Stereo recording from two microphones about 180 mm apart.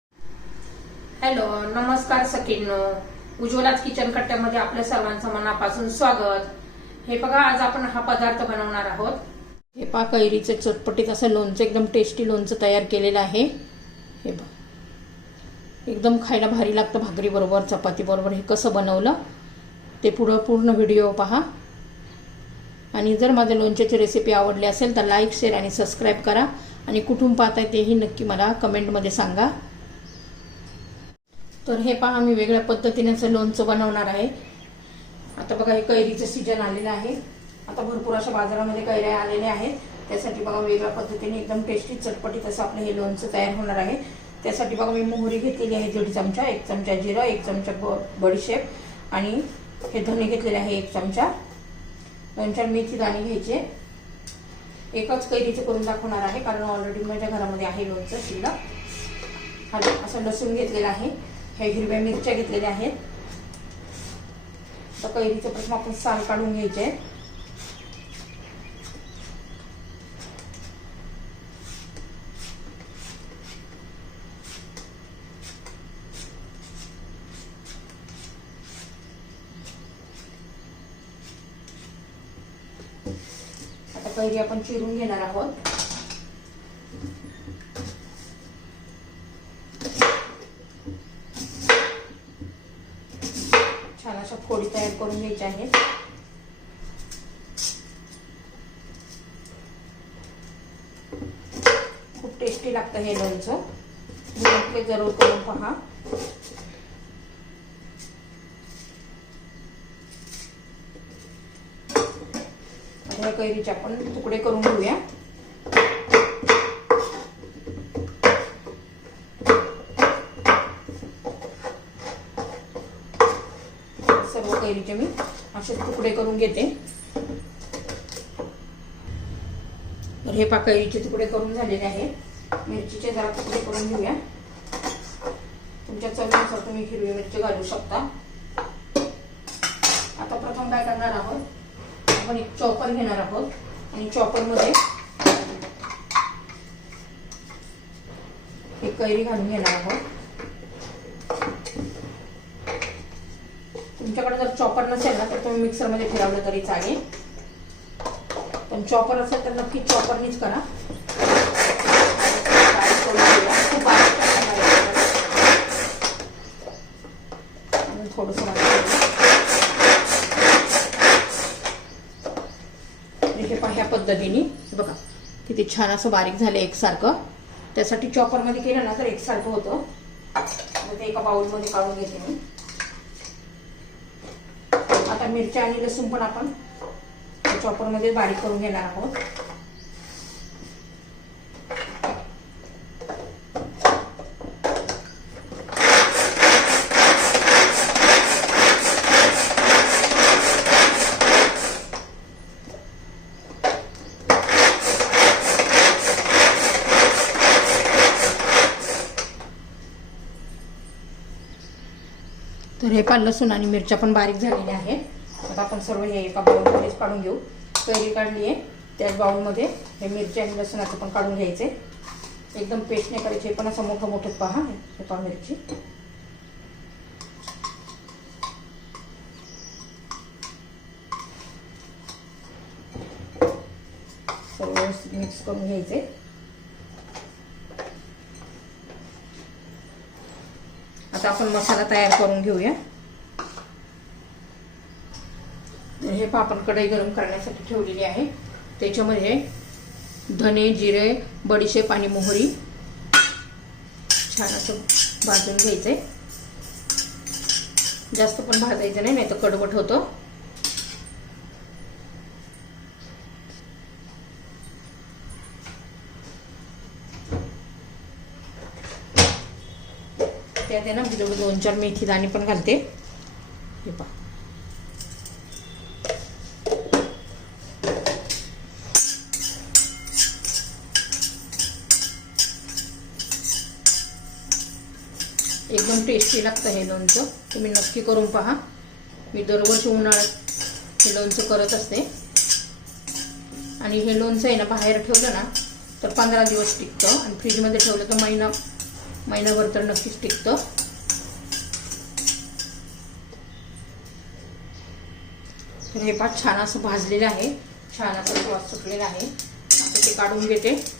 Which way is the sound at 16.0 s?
30° left (ahead or behind).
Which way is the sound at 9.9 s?
30° left (ahead or behind).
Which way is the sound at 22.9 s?
35° left (ahead or behind).